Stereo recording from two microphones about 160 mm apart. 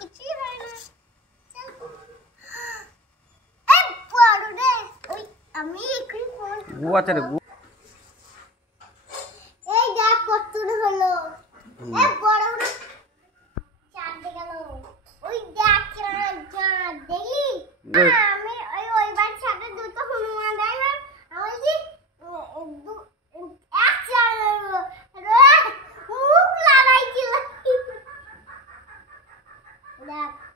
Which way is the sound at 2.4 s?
10° right (ahead or behind).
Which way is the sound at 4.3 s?
20° right (ahead or behind).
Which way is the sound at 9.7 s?
40° right (ahead or behind).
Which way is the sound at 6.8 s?
5° left (ahead or behind).